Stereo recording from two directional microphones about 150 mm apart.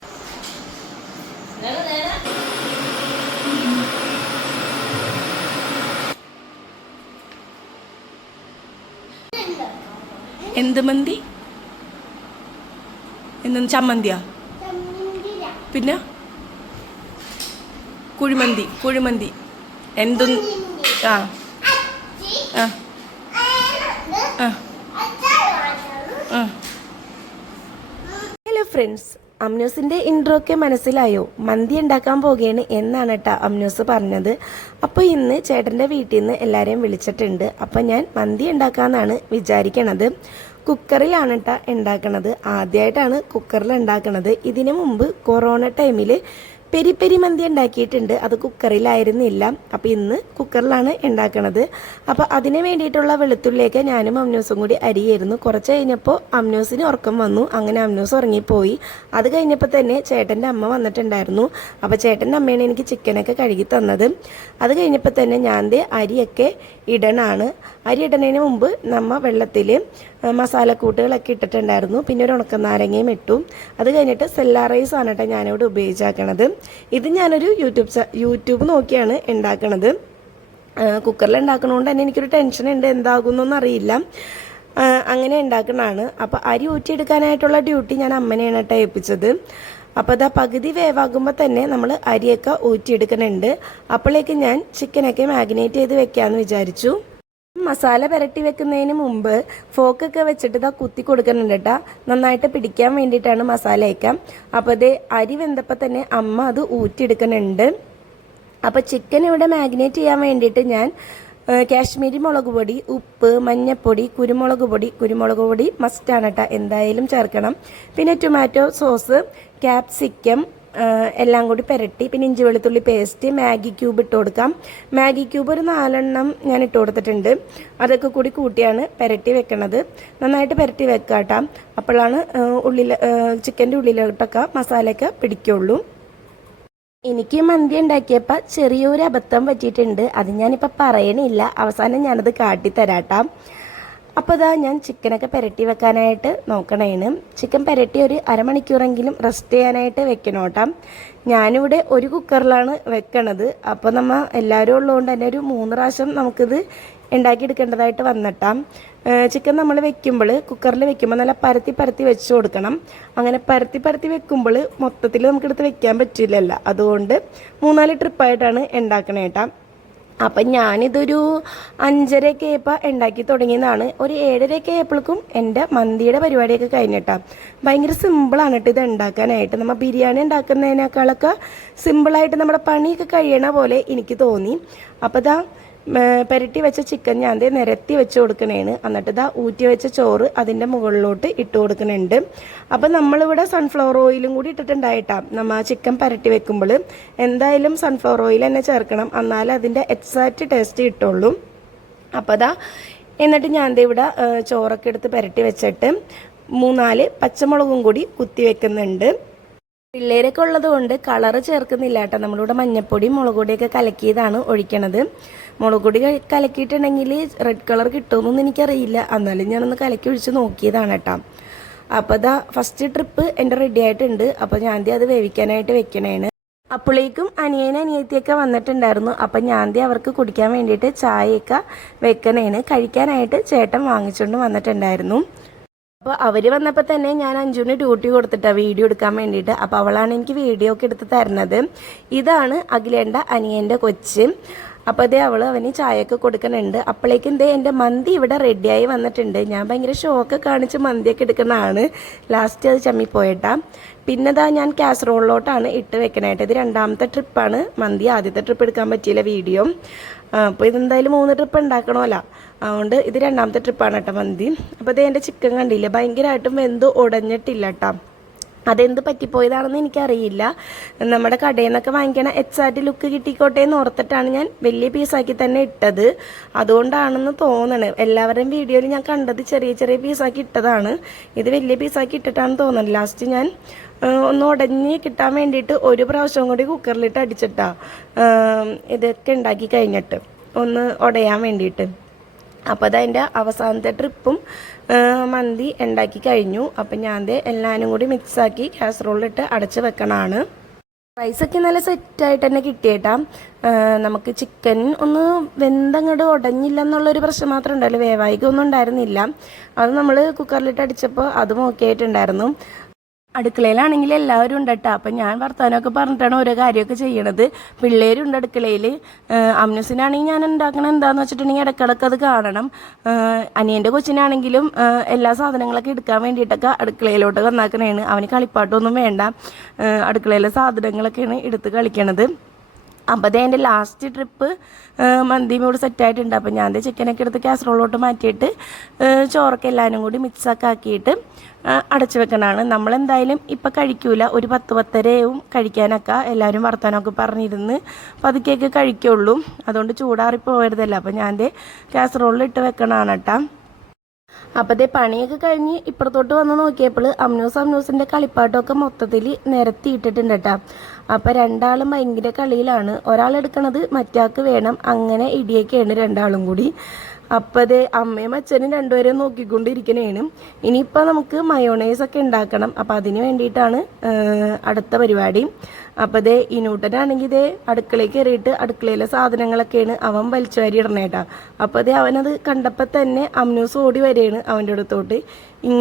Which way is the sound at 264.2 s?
Centre (ahead or behind).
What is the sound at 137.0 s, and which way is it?
A woman's voice, 20° right (ahead or behind).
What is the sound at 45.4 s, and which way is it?
A woman's voice, 30° right (ahead or behind).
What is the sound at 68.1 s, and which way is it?
Speech, 25° right (ahead or behind).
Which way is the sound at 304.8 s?
5° right (ahead or behind).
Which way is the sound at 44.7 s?
10° right (ahead or behind).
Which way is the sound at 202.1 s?
5° right (ahead or behind).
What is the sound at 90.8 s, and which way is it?
A woman's voice, 20° right (ahead or behind).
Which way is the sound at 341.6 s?
10° right (ahead or behind).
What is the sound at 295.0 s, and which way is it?
A woman's voice, 10° right (ahead or behind).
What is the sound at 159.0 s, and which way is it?
A woman's voice, 15° right (ahead or behind).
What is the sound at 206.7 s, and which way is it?
A woman's voice, 15° right (ahead or behind).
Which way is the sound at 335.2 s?
Centre (ahead or behind).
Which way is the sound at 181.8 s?
15° right (ahead or behind).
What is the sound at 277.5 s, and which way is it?
Speech, centre (ahead or behind).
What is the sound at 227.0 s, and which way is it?
A woman's voice, 20° right (ahead or behind).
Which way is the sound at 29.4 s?
20° right (ahead or behind).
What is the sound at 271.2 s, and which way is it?
A woman's voice, 15° right (ahead or behind).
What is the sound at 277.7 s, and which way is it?
A woman's voice, 15° right (ahead or behind).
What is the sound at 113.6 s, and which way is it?
A woman's voice, 25° right (ahead or behind).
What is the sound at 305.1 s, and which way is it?
A woman's voice, 15° right (ahead or behind).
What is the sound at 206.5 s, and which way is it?
Speech, 5° left (ahead or behind).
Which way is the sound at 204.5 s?
15° right (ahead or behind).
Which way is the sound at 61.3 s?
15° right (ahead or behind).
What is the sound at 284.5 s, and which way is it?
A woman's voice, 10° right (ahead or behind).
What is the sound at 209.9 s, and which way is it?
A woman's voice, 20° right (ahead or behind).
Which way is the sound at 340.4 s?
20° right (ahead or behind).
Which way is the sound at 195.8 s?
20° right (ahead or behind).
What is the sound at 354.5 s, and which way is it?
Speech, 25° right (ahead or behind).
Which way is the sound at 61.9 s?
25° right (ahead or behind).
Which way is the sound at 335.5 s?
15° right (ahead or behind).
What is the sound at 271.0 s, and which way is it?
Speech, 5° right (ahead or behind).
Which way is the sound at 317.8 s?
20° right (ahead or behind).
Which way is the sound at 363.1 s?
25° right (ahead or behind).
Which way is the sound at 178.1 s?
Centre (ahead or behind).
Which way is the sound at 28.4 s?
15° right (ahead or behind).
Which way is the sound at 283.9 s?
5° right (ahead or behind).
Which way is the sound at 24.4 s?
5° left (ahead or behind).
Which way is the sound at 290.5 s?
5° right (ahead or behind).